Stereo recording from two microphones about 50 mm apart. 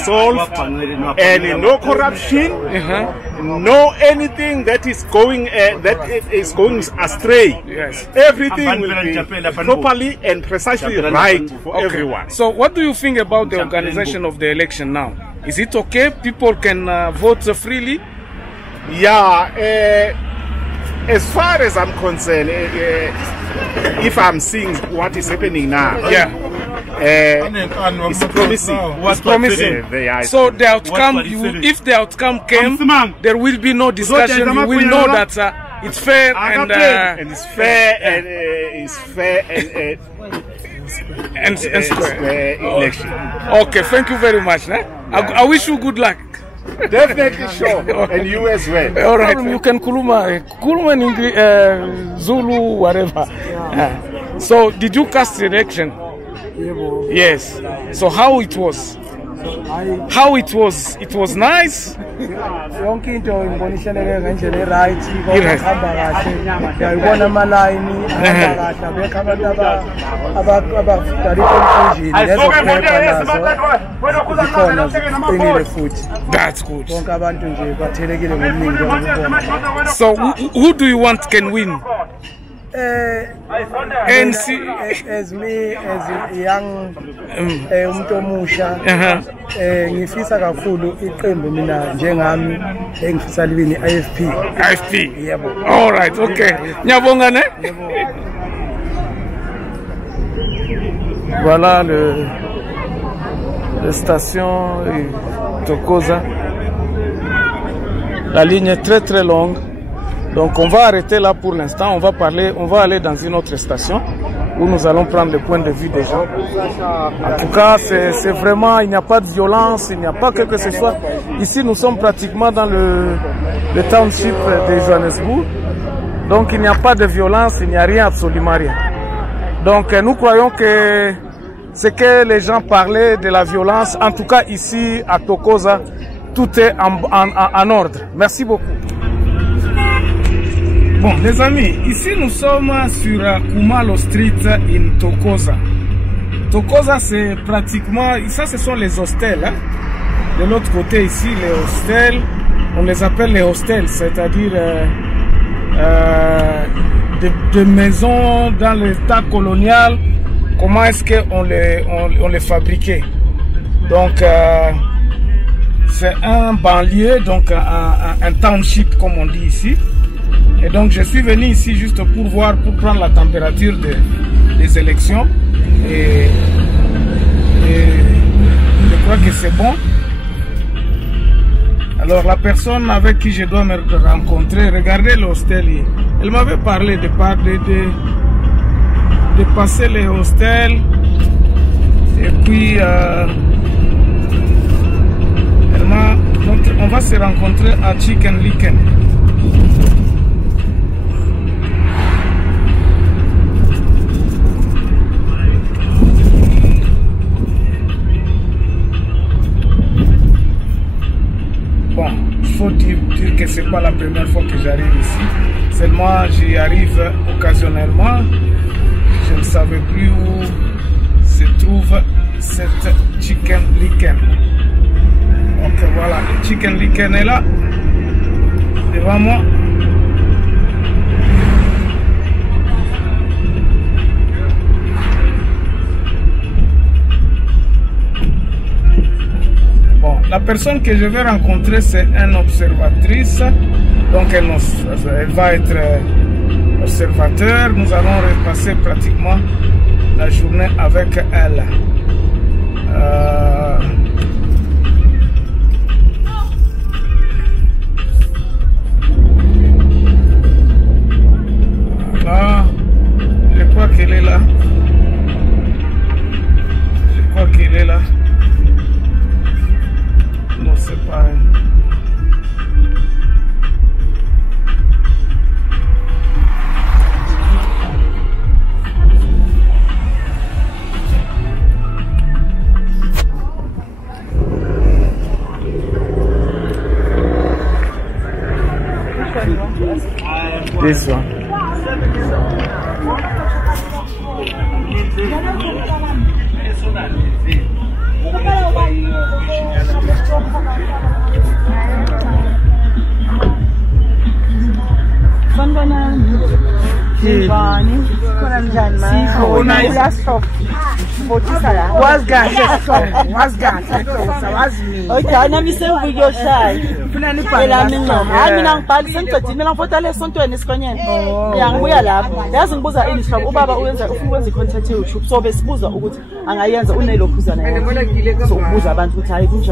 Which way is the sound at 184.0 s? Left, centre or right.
Centre.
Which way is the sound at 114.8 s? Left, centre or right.
Right.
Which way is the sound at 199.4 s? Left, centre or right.
Left.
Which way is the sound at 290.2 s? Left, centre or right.
Right.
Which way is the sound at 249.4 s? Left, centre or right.
Left.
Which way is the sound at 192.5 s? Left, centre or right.
Centre.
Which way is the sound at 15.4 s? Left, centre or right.
Centre.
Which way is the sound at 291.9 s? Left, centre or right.
Left.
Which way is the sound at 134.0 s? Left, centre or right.
Right.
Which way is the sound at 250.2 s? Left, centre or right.
Centre.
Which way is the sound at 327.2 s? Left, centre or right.
Right.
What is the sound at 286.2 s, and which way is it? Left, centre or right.
Vehicle, centre.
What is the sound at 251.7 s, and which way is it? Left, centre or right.
Vehicle, left.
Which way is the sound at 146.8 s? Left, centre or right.
Right.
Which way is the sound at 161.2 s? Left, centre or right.
Right.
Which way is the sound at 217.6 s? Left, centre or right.
Right.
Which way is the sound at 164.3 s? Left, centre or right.
Right.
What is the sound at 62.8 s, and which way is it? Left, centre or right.
Speech, right.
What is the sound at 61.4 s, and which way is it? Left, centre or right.
A man's voice, right.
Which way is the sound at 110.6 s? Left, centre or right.
Right.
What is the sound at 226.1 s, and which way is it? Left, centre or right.
Speech, centre.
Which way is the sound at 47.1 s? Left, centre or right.
Centre.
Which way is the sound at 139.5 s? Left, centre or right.
Left.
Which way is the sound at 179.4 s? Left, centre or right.
Right.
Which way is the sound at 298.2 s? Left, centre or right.
Right.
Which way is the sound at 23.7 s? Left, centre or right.
Centre.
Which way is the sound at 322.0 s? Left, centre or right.
Right.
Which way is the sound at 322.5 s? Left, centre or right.
Right.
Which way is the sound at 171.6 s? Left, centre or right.
Right.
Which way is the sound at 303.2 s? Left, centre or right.
Left.